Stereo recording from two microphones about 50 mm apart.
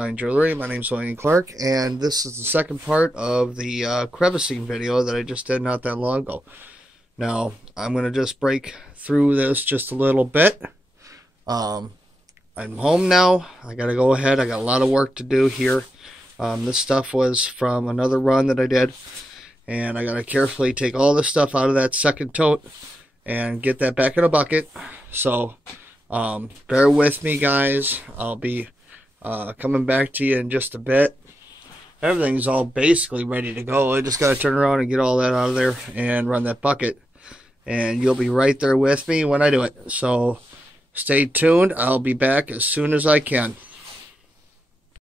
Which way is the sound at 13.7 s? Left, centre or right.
Right.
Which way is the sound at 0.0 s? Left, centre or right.
Right.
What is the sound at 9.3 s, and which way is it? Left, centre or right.
Speech, right.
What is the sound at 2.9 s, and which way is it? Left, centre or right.
Speech, right.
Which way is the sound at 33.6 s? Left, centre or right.
Right.